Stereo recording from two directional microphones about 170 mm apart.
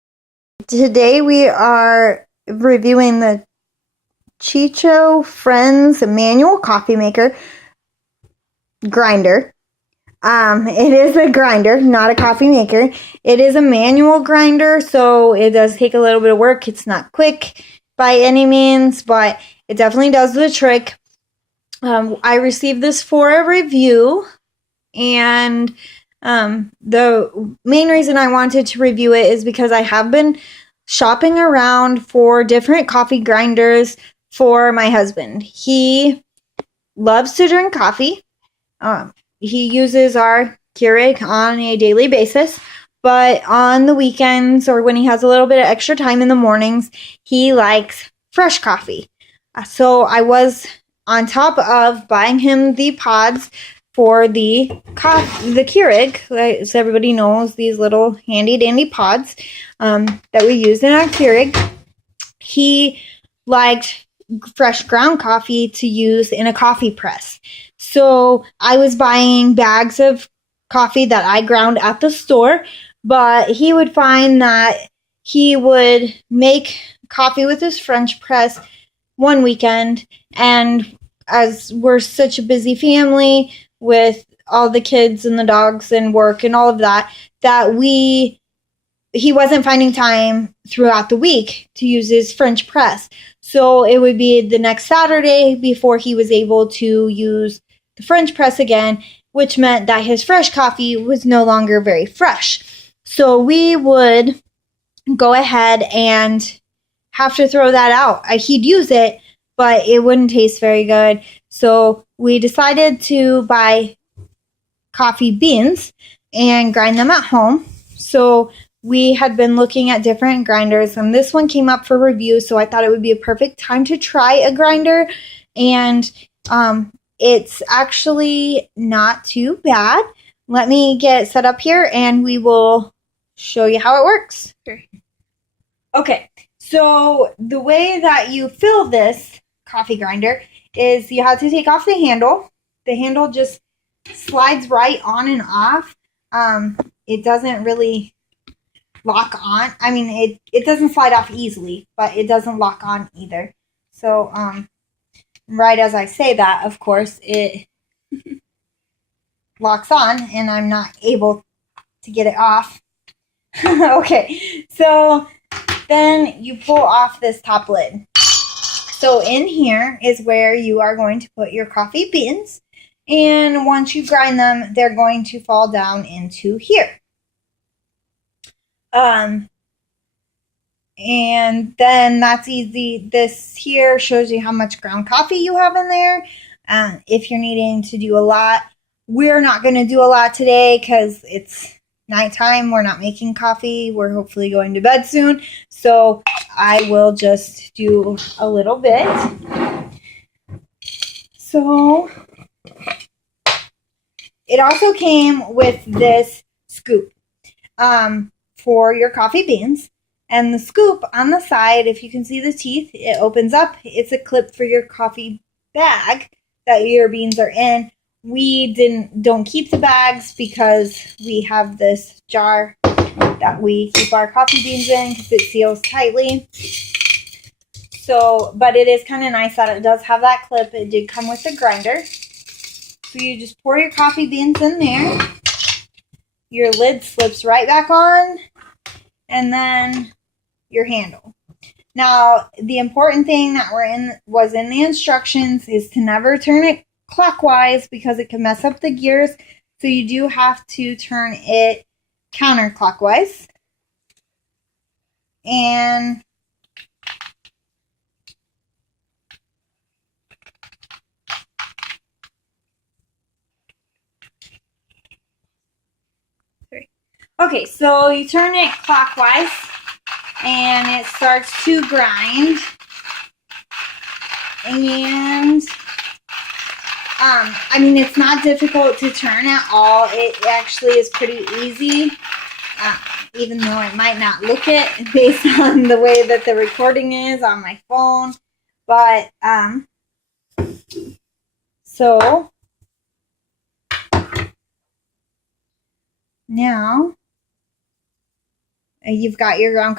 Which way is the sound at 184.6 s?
45° left (ahead or behind).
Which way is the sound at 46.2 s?
Centre (ahead or behind).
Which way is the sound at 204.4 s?
40° left (ahead or behind).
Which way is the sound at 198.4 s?
40° left (ahead or behind).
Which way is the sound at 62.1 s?
10° left (ahead or behind).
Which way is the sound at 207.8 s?
45° left (ahead or behind).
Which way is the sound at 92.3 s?
5° left (ahead or behind).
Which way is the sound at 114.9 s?
10° left (ahead or behind).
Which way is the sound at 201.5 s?
35° left (ahead or behind).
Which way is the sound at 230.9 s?
40° left (ahead or behind).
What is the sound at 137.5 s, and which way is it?
A woman's voice, 50° left (ahead or behind).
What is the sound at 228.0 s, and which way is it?
Speech, 45° left (ahead or behind).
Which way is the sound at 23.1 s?
Centre (ahead or behind).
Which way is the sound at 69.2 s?
5° left (ahead or behind).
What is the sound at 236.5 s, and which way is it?
A woman's voice, 40° left (ahead or behind).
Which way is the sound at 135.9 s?
50° left (ahead or behind).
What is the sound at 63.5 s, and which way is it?
Speech, 5° left (ahead or behind).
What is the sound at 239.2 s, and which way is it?
A woman's voice, 40° left (ahead or behind).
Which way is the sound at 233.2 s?
40° left (ahead or behind).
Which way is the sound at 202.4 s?
5° left (ahead or behind).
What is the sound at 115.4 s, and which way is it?
Speech, 5° left (ahead or behind).